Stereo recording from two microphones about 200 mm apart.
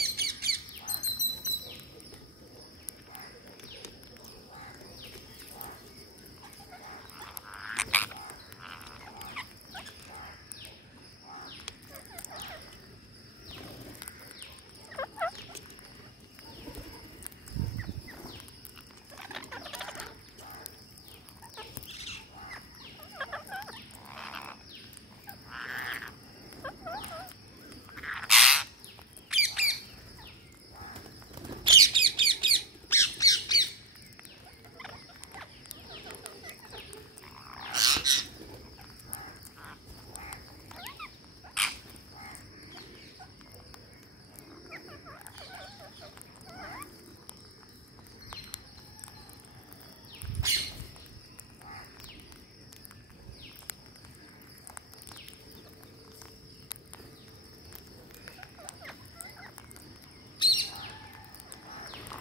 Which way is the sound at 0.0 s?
50° right (ahead or behind).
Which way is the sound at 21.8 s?
30° left (ahead or behind).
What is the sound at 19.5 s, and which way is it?
Bird, centre (ahead or behind).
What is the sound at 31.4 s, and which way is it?
Bird, 20° right (ahead or behind).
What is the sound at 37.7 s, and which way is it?
Bird, 20° right (ahead or behind).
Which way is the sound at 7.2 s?
Centre (ahead or behind).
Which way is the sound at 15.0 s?
10° left (ahead or behind).